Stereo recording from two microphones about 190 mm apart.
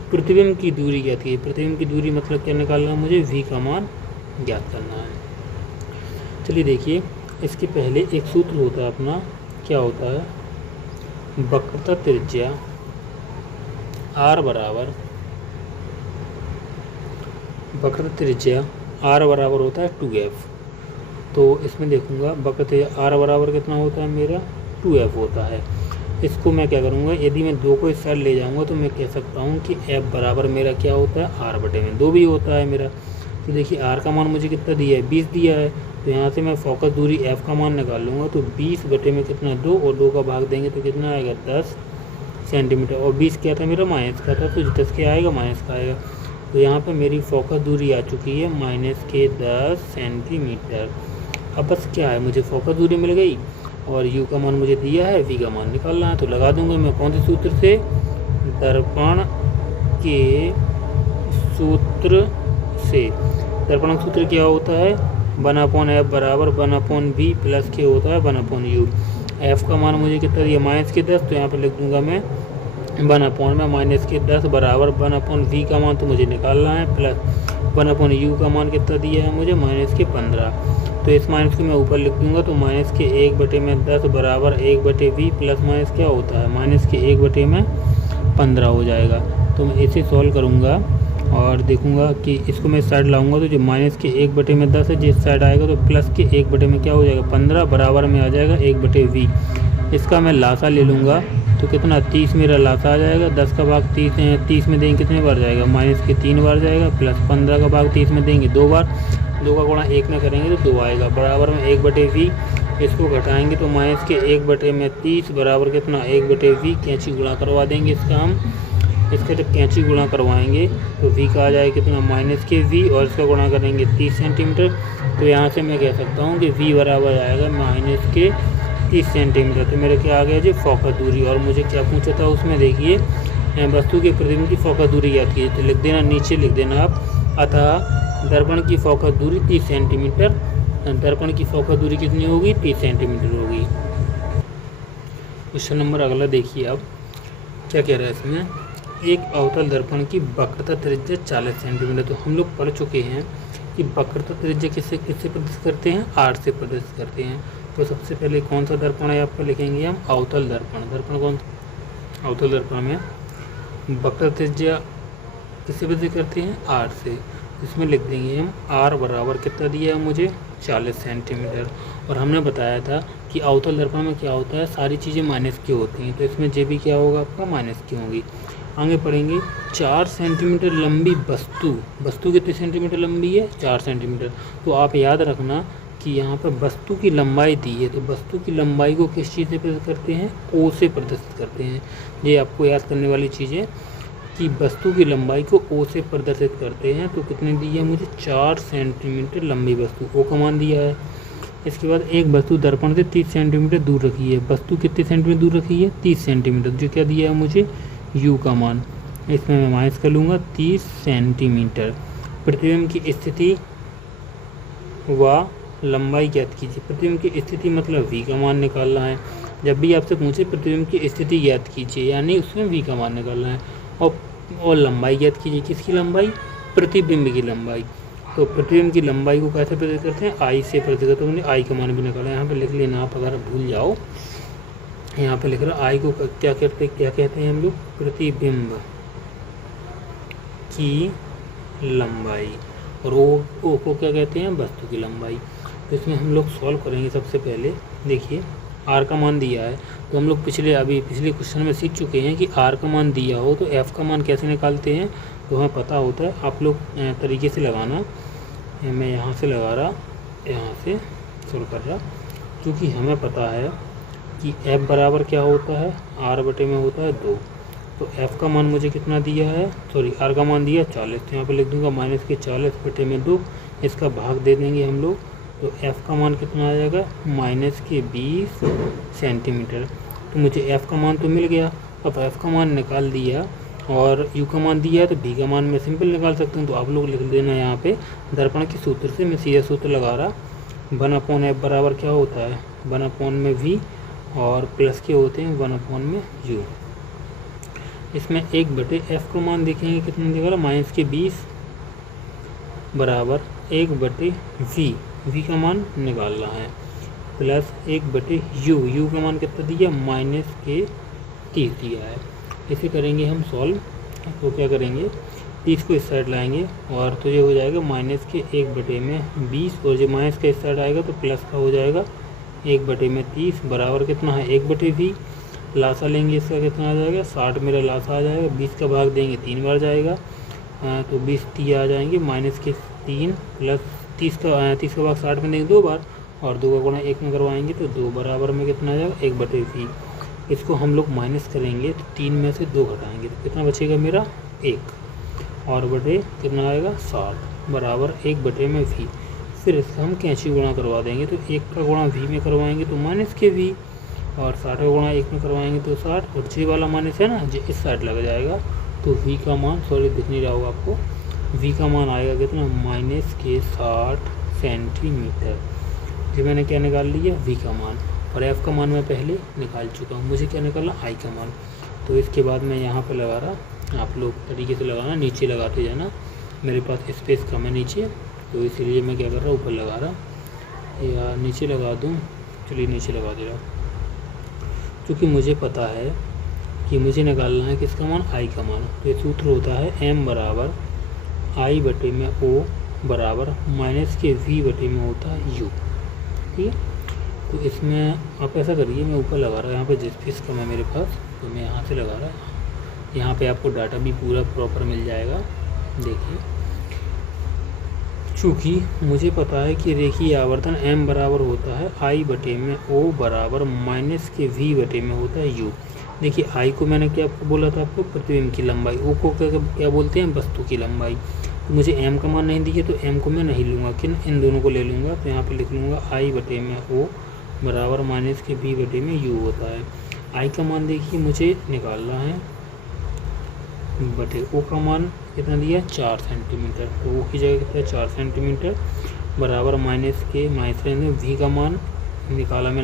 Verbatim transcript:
प्रतिबिंब की दूरी ज्ञात कीजिए। प्रतिबिंब की दूरी मतलब क्या निकालना है मुझे, v का मान ज्ञात करना है। चलिए देखिए, इसके पहले एक सूत्र होता है अपना, क्या होता है, वक्रता त्रिज्या r बराबर वक्रता त्रिज्या r बराबर होता है टू एफ। तो इसमें देखूंगा वक्रता त्रिज्या r बराबर कितना होता है मेरा, टू एफ होता है। इसको मैं क्या करूँगा, यदि मैं दो को इस साइड ले जाऊँगा तो मैं कह सकता हूँ कि f बराबर मेरा क्या होता है, आर बटे में दो भी होता है मेरा। तो देखिए r का मान मुझे कितना दिया है, बीस दिया है। तो यहाँ से मैं फोकस दूरी f का मान निकाल लूँगा। तो बीस बटे में कितना, दो, और दो का भाग देंगे तो कितना आएगा, दस सेंटीमीटर। और बीस क्या था मेरा, माइनस का था, तो दस क्या आएगा, माइनस का आएगा। तो यहाँ पे मेरी फोकस दूरी आ चुकी है माइनस के दस सेंटीमीटर। अब बस क्या है, मुझे फोकस दूरी मिल गई और u का मान मुझे दिया है, v का मान निकालना है। तो लगा दूंगा मैं कौन से सूत्र से, दर्पण के सूत्र से। दर्पण का सूत्र क्या होता है, वन अपॉन एफ बराबर वन अपॉन वी प्लस के होता है वन अपॉन यू। एफ का मान मुझे कितना दिया, माइनस के दस, तो यहाँ पर लिख दूंगा मैं वन अपॉन में माइनस के दस बराबर वन अपॉन वी का मान तो मुझे निकालना है, प्लस वन अपॉन यू का मान कितना दिया है मुझे, माइनस के पंद्रह। तो इस माइनस को मैं ऊपर लिख दूंगा। तो माइनस के एक बटे में दस बराबर एक बटे वी प्लस माइनस क्या होता है, माइनस के एक बटे में पंद्रह हो जाएगा। तो मैं इसे सॉल्व करूँगा और देखूंगा कि इसको मैं साइड लाऊंगा। तो जो माइनस के एक बटे में दस है, जिस साइड आएगा तो प्लस के एक बटे में क्या हो जाएगा, पंद्रह बराबर में आ जाएगा एक बटे वी। इसका मैं लासा ले लूँगा तो कितना, तीस मेरा लासा आ जाएगा। दस का भाग तीस है, तीस में देंगे कितने बार जाएगा, माइनस के तीन बार जाएगा, प्लस पंद्रह का भाग तीस में देंगे दो बार, दो का गुणा एक में करेंगे तो दो आएगा, बराबर में एक बटे वी। इसको घटाएंगे तो माइनस के एक बटे में तीस बराबर कितना, एक बटे वी। कैंची गुणा करवा देंगे इसका हम, इसका जब कैंची गुणा करवाएंगे तो v का आ जाएगा कितना, माइनस के v, और इसका गुणा करेंगे तीस सेंटीमीटर। तो यहाँ से मैं कह सकता हूँ कि v बराबर आएगा माइनस के तीस सेंटीमीटर। तो मेरे क्या आ गया जी, फोकस दूरी। और मुझे क्या पूछा था उसमें, देखिए वस्तु के प्रतिबिंब की फोकस दूरी याद कीजिए। तो लिख देना, नीचे लिख देना आप, अतः दर्पण की फोकस दूरी तीस सेंटीमीटर। दर्पण की फोकस दूरी कितनी होगी, तीस सेंटीमीटर होगी। क्वेश्चन नंबर अगला देखिए अब क्या कह रहा है इसमें, एक अवतल दर्पण की वक्रता त्रिज्या चालीस सेंटीमीटर। तो हम लोग पढ़ चुके हैं कि वक्रता त्रिज्या किससे किससे प्रदर्शित करते हैं, आर से प्रदर्शित करते हैं। तो सबसे पहले कौन सा दर्पण है आपका, लिखेंगे हम अवतल दर्पण। दर्पण कौन, अवतल दर्पण में वक्रता त्रिज्या किससे प्रदर्शित करते हैं, आर से। इसमें लिख देंगे हम आर बराबर कितना दिया है मुझे, चालीस सेंटीमीटर। और हमने बताया था कि अवतल दर्पण में क्या होता है, सारी चीज़ें माइनस की होती हैं। तो इसमें जे भी क्या होगा आपका, माइनस की होंगी। आगे पढ़ेंगे, चार सेंटीमीटर लंबी वस्तु, वस्तु कितने सेंटीमीटर लंबी है, चार सेंटीमीटर। तो आप याद रखना कि यहाँ पर वस्तु की लंबाई दी है, तो वस्तु की लंबाई को किस चीज़ से प्रदर्शित करते हैं, ओ से प्रदर्शित करते हैं। ये आपको याद करने वाली चीज़ है कि वस्तु की लंबाई को ओ से प्रदर्शित करते हैं। तो कितने दी है मुझे, चार सेंटीमीटर लंबी वस्तु, ओ का मान दिया है। इसके बाद एक वस्तु दर्पण से तीस सेंटीमीटर दूर रखी है। वस्तु कितने सेंटीमीटर दूर रखी है, तीस सेंटीमीटर, जो क्या दिया है मुझे, यू का मान। इसमें मैं माइनस कर लूँगा तीस सेंटीमीटर। प्रतिबिंब की स्थिति व लंबाई ज्ञात कीजिए। प्रतिबिंब की स्थिति मतलब v का मान निकालना है। जब भी आपसे पूछे प्रतिबिंब की स्थिति ज्ञात कीजिए, यानी उसमें v का मान निकालना है। और और लंबाई ज्ञात कीजिए, किसकी लंबाई, प्रतिबिंब की लंबाई। तो प्रतिबिंब की लंबाई को कैसे प्रदर्शित करते हैं, आई से प्रदर्शित करते हैं। आई का मान भी निकाला, यहाँ पर लिख लेना आप अगर भूल जाओ। यहाँ पे लिख रहा आई को क्या कहते क्या कहते हैं हम लोग, प्रतिबिंब की लंबाई, और ओ ओ को क्या कहते हैं, वस्तु की लंबाई। तो इसमें हम लोग सॉल्व करेंगे। सबसे पहले देखिए आर का मान दिया है, तो हम लोग पिछले अभी पिछले क्वेश्चन में सीख चुके हैं कि आर का मान दिया हो तो एफ़ का मान कैसे निकालते हैं, तो हमें पता होता है। आप लोग तरीके से लगाना, मैं यहाँ से लगा रहा, यहाँ से शुरू कर रहा, क्योंकि हमें पता है कि एफ़ बराबर क्या होता है, आर बटे में होता है दो। तो एफ़ का मान मुझे कितना दिया है, सॉरी आर का मान दिया चालीस, तो यहाँ पे लिख दूंगा माइनस के चालीस बटे में दो, इसका भाग दे देंगे हम लोग। तो एफ़ का मान कितना आ जाएगा, माइनस के बीस सेंटीमीटर। तो मुझे एफ़ का मान तो मिल गया। अब एफ़ का मान निकाल दिया और यू का मान दिया है, तो बी का मान मैं सिंपल निकाल सकता हूँ। तो आप लोग लिख देना यहाँ पे दर्पण के सूत्र से, मैं सीधा सूत्र लगा रहा, वन अपॉन एफ बराबर क्या होता है, वन अपॉन में वी और प्लस के होते हैं वन अपॉन में यू। इसमें एक बटे एफ़ का मान देखेंगे कितना देगा, माइनस के बीस बराबर एक बटे वी, वी का मान निकालना है, प्लस एक बटे यू, यू का मान कितना दिया, माइनस के तीस दिया है। इसे करेंगे हम सॉल्व, तो क्या करेंगे, तीस को इस साइड लाएंगे और तो ये हो जाएगा माइनस के एक बटे में बीस, और जो माइनस का इस साइड आएगा तो प्लस का हो जाएगा एक बटे में तीस बराबर कितना है, एक बटे वी। लासा लेंगे इसका कितना आ जाएगा, साठ मेरा लासा आ जाएगा, बीस का भाग देंगे तीन बार जाएगा, आ, तो बीस ती आ जाएंगे, माइनस के तीन प्लस तीस का तीस का भाग साठ में देंगे दो बार, और दो का गुणा एक में करवाएंगे तो दो बराबर में कितना आ जाएगा, एक बटे वी। इसको हम लोग माइनस करेंगे तो तीन में से दो घटाएंगे तो कितना बचेगा मेरा, एक, और बटे कितना आएगा साठ बराबर एक बटे में वी। फिर इसका हम कैंची गुणा करवा देंगे, तो एक का गुणा वी में करवाएंगे तो माइनस के वी, और साठ का गुणा एक में करवाएंगे तो साठ, और जे वाला माइनस है ना, जो इस साइड लग जाएगा, तो वी का मान, सॉरी दिख नहीं रहा होगा आपको, वी का मान आएगा कितना, माइनस के साठ सेंटीमीटर। जो मैंने क्या निकाल लिया, वी का मान, और एफ़ का मान मैं पहले निकाल चुका हूँ। मुझे क्या निकालना, आई का मान। तो इसके बाद मैं यहाँ पर लगा रहा, आप लोग तरीके से लगाना, नीचे लगाते जाना, मेरे पास स्पेस कम है नीचे, तो इसीलिए मैं क्या कर रहा हूँ, ऊपर लगा रहा, या नीचे लगा दूँ, चलिए नीचे लगा दे रहा, क्योंकि मुझे पता है कि मुझे निकालना है किसका मान, आई का मान। तो ये सूत्र होता है एम बराबर आई बटे में ओ बराबर माइनस के वी बटे में होता है यू, ठीक है। तो इसमें आप ऐसा करिए, मैं ऊपर लगा रहा हूँ, यहाँ पे स्पेस कम है मेरे पास, तो मैं यहाँ से लगा रहा हूँ। यहाँ पे आपको डाटा भी पूरा प्रॉपर मिल जाएगा। देखिए, चूँकि मुझे पता है कि रेखीय आवर्तन m बराबर होता है आई बटे में o बराबर माइनस के v बटे में होता है u। देखिए आई को मैंने क्या आपको बोला था, आपको प्रतिबिंब की लंबाई, ओ को क्या क्या बोलते हैं, वस्तु की लंबाई। तो मुझे m का मान नहीं दिया, तो m को मैं नहीं लूँगा, किन इन दोनों को ले लूँगा। तो यहाँ पे लिख लूँगा आई बटे में o बराबर माइनस के v बटे में u होता है। आई का मान देखिए मुझे निकालना है, बटे ओ का मान कितना दिया, चार सेंटीमीटर, तो ओ की जगह कितना है, चार सेंटीमीटर बराबर माइनस के माइनस में वी का मान निकाला मैंने।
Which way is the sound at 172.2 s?
55° right (ahead or behind).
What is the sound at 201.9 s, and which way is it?
Speech, 45° right (ahead or behind).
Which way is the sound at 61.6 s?
45° right (ahead or behind).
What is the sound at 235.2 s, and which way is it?
Speech, 55° right (ahead or behind).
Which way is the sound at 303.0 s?
40° right (ahead or behind).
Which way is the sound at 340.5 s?
40° right (ahead or behind).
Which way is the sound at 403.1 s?
45° right (ahead or behind).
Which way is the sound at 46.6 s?
40° right (ahead or behind).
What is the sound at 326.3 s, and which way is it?
Speech, 40° right (ahead or behind).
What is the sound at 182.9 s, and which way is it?
Speech, 50° right (ahead or behind).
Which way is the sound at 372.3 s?
45° right (ahead or behind).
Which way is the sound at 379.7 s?
45° right (ahead or behind).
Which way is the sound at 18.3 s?
45° right (ahead or behind).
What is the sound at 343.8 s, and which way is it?
Speech, 40° right (ahead or behind).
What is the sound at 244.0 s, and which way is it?
Speech, 45° right (ahead or behind).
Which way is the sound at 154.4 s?
50° right (ahead or behind).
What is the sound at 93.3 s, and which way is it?
Speech, 45° right (ahead or behind).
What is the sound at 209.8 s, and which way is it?
A man's voice, 45° right (ahead or behind).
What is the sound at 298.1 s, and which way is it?
Speech, 40° right (ahead or behind).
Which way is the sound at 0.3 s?
40° right (ahead or behind).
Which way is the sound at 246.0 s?
45° right (ahead or behind).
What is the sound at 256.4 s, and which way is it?
Speech, 40° right (ahead or behind).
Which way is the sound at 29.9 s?
45° right (ahead or behind).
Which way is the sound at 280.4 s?
40° right (ahead or behind).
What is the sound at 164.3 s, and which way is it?
Speech, 55° right (ahead or behind).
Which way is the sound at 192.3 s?
45° right (ahead or behind).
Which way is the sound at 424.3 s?
60° right (ahead or behind).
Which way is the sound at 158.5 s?
55° right (ahead or behind).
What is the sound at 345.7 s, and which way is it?
Speech, 40° right (ahead or behind).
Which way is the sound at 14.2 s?
55° right (ahead or behind).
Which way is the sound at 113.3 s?
50° right (ahead or behind).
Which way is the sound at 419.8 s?
50° right (ahead or behind).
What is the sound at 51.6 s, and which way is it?
Speech, 40° right (ahead or behind).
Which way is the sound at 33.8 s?
45° right (ahead or behind).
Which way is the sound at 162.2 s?
60° right (ahead or behind).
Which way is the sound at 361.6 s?
40° right (ahead or behind).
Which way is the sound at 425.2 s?
45° right (ahead or behind).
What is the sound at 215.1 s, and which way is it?
A man's voice, 40° right (ahead or behind).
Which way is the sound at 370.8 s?
45° right (ahead or behind).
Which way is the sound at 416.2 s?
45° right (ahead or behind).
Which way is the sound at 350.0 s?
40° right (ahead or behind).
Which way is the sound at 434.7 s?
45° right (ahead or behind).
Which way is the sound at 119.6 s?
45° right (ahead or behind).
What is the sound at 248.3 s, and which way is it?
Speech, 40° right (ahead or behind).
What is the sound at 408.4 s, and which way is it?
Speech, 45° right (ahead or behind).